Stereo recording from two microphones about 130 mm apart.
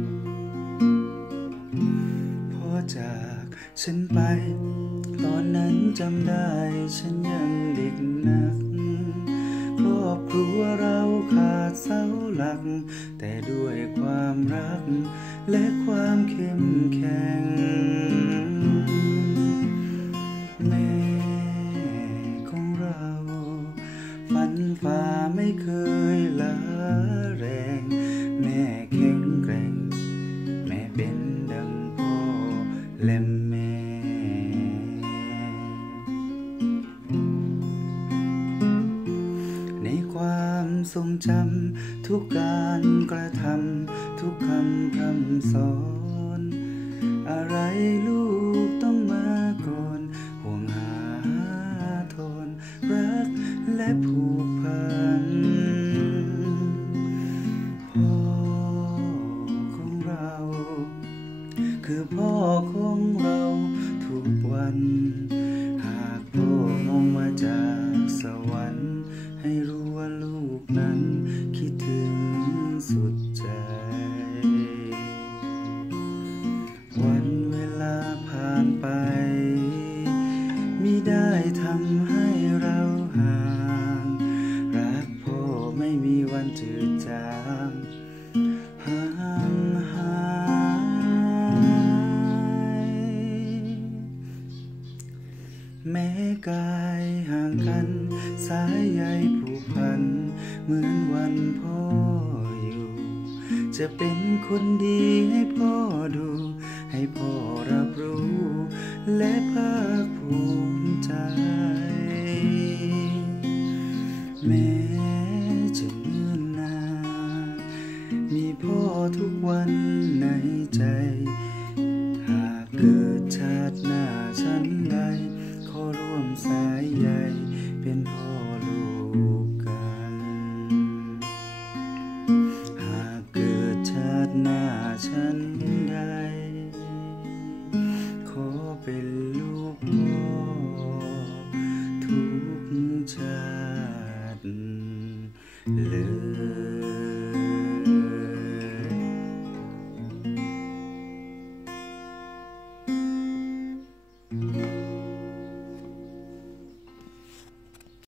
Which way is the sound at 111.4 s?
5° left (ahead or behind).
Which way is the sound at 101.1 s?
5° left (ahead or behind).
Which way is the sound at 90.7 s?
10° left (ahead or behind).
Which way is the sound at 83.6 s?
10° left (ahead or behind).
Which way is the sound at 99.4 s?
10° left (ahead or behind).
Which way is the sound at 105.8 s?
15° right (ahead or behind).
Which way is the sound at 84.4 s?
15° right (ahead or behind).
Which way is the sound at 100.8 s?
20° left (ahead or behind).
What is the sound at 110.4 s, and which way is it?
Music, 20° left (ahead or behind).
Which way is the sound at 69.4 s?
15° right (ahead or behind).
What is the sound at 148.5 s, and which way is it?
Music, 10° left (ahead or behind).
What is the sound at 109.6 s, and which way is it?
Music, 15° right (ahead or behind).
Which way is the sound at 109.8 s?
10° left (ahead or behind).